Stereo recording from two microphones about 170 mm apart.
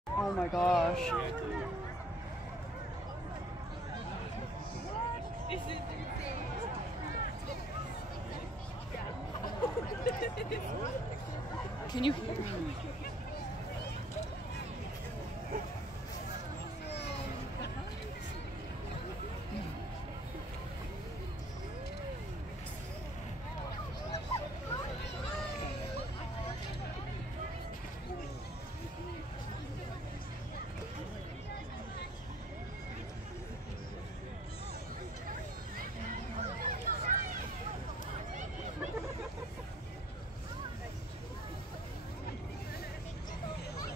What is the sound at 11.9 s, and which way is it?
Speech, 25° left (ahead or behind).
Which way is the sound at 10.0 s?
70° left (ahead or behind).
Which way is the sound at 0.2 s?
5° left (ahead or behind).